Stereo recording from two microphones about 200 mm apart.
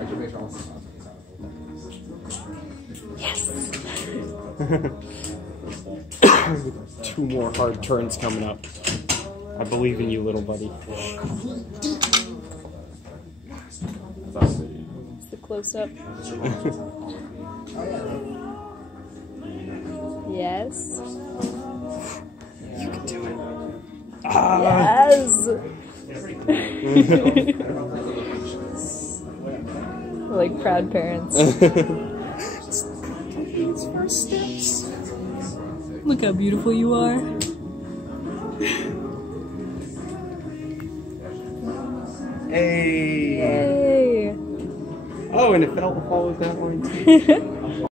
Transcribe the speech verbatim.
Yes! Two more hard turns coming up. I believe in you, little buddy. It's the close-up. Yes. You can do it. Ah. Yes. We're like proud parents. These first steps. Look how beautiful you are. Hey. Yay. Oh, and it fell to follow that line too.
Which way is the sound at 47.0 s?
5° left (ahead or behind).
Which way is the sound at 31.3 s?
30° left (ahead or behind).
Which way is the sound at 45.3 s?
35° left (ahead or behind).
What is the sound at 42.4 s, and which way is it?
Music, 50° left (ahead or behind).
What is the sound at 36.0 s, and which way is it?
Speech, 25° left (ahead or behind).